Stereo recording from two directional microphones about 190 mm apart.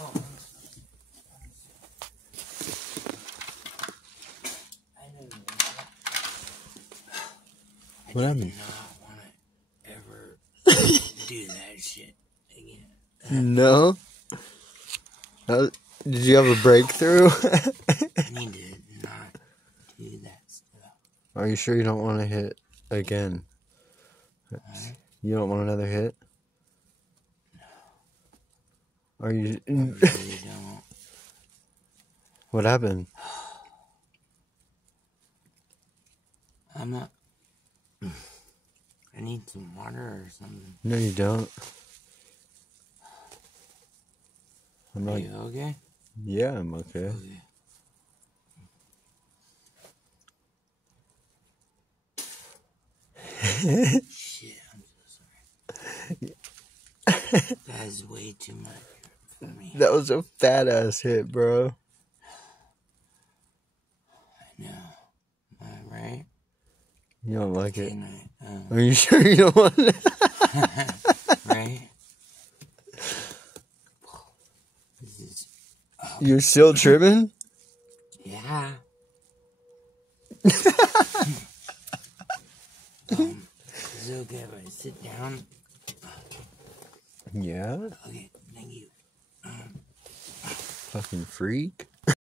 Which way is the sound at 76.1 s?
15° left (ahead or behind).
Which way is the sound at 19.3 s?
20° left (ahead or behind).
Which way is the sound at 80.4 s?
10° left (ahead or behind).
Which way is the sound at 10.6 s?
25° left (ahead or behind).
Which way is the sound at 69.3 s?
10° left (ahead or behind).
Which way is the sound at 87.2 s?
10° left (ahead or behind).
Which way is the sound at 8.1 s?
30° left (ahead or behind).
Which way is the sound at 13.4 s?
25° left (ahead or behind).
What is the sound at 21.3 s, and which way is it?
Speech, 10° left (ahead or behind).